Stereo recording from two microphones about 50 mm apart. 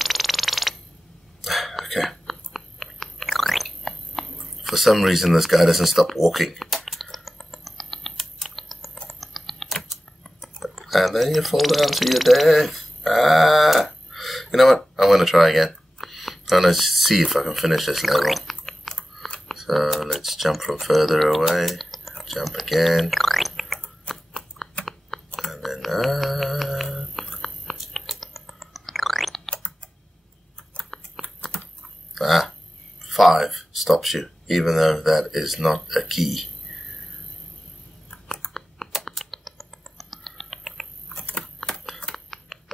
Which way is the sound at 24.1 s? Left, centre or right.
Left.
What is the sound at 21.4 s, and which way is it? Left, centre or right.
Typing, centre.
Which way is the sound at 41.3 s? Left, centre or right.
Centre.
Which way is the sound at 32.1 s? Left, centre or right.
Centre.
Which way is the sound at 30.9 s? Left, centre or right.
Centre.